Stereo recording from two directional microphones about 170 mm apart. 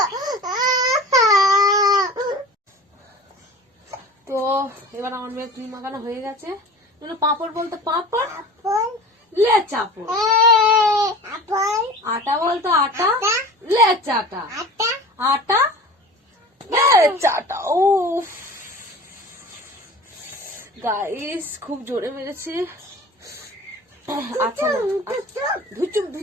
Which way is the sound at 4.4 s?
15° right (ahead or behind).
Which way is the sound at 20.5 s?
15° right (ahead or behind).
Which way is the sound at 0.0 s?
20° right (ahead or behind).